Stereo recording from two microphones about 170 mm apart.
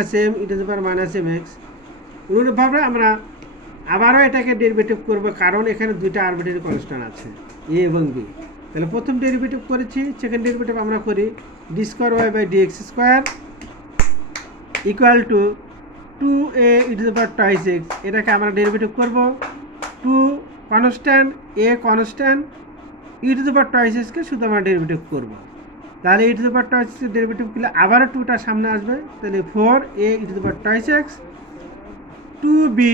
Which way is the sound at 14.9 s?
50° right (ahead or behind).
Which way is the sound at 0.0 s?
50° right (ahead or behind).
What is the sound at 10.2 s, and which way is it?
A man's voice, 60° right (ahead or behind).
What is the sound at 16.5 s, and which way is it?
A man's voice, 55° right (ahead or behind).